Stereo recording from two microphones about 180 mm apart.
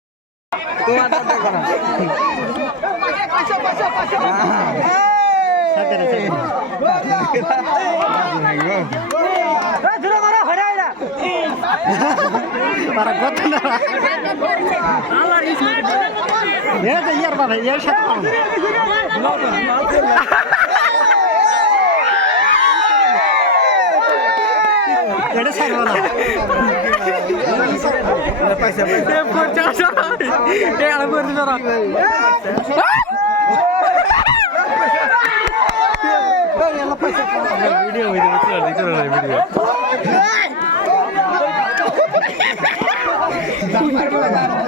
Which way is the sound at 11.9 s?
25° right (ahead or behind).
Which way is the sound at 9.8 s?
85° right.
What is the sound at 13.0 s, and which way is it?
Speech, 20° right (ahead or behind).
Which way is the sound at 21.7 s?
90° right.